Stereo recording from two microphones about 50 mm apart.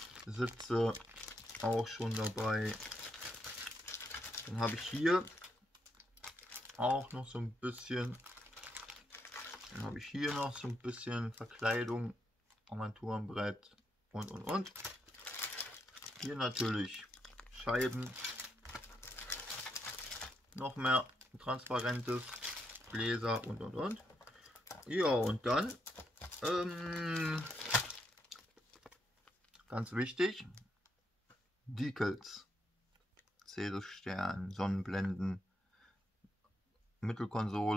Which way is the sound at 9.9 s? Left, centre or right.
Centre.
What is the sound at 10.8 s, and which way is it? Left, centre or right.
Speech, right.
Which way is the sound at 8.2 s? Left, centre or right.
Right.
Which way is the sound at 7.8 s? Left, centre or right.
Centre.